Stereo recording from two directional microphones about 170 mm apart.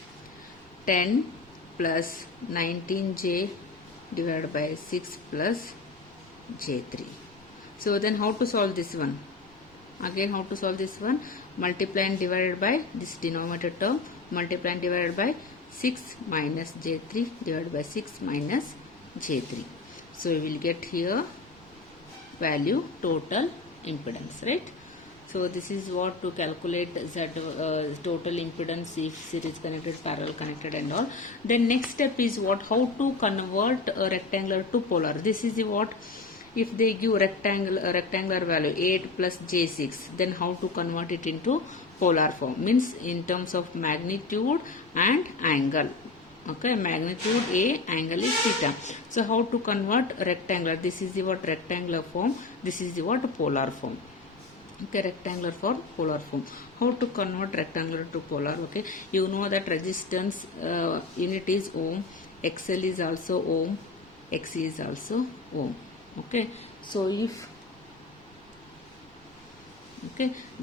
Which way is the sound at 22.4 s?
55° left (ahead or behind).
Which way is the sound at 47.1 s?
50° left (ahead or behind).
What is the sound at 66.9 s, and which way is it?
Speech, 25° left (ahead or behind).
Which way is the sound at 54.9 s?
50° left (ahead or behind).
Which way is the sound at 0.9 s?
55° left (ahead or behind).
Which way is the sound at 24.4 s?
45° left (ahead or behind).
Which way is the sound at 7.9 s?
55° left (ahead or behind).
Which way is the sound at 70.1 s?
50° left (ahead or behind).